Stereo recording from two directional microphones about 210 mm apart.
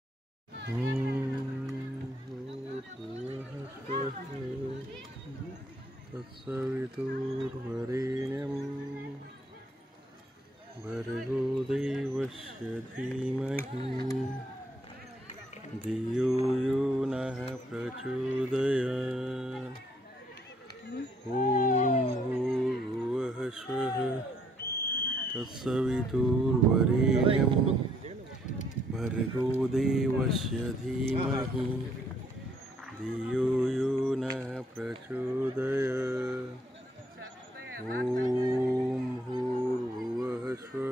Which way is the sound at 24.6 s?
50° left (ahead or behind).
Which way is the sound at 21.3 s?
40° left (ahead or behind).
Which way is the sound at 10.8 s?
5° right (ahead or behind).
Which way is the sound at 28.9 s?
5° right (ahead or behind).